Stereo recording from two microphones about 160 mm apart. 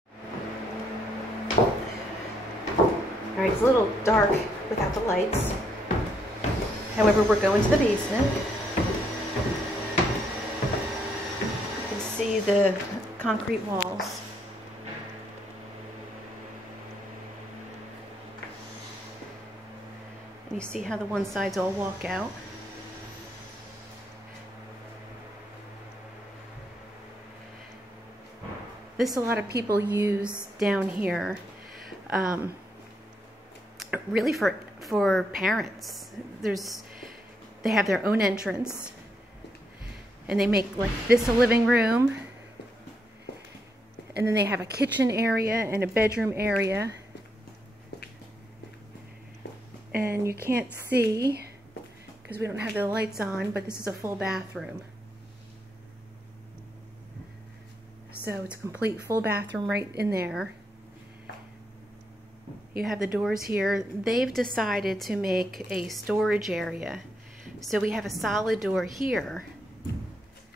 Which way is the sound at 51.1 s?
85° right.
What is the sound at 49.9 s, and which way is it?
Speech, 70° right (ahead or behind).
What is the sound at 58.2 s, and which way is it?
A woman's voice, 15° right (ahead or behind).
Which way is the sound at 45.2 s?
75° right (ahead or behind).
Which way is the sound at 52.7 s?
10° right (ahead or behind).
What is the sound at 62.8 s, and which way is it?
Speech, 5° right (ahead or behind).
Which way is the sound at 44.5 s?
90° right.